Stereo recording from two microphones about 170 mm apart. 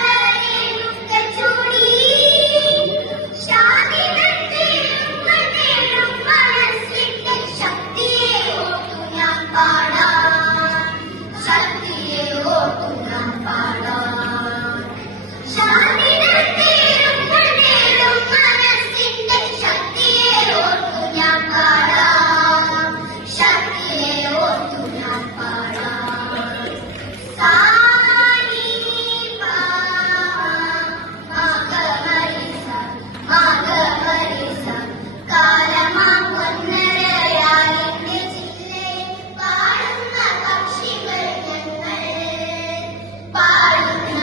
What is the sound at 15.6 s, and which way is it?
Children playing, 20° right (ahead or behind).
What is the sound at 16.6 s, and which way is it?
Music, 20° right (ahead or behind).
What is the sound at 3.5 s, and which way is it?
Child singing, 20° right (ahead or behind).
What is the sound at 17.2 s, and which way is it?
Child singing, 20° right (ahead or behind).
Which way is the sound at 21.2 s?
20° right (ahead or behind).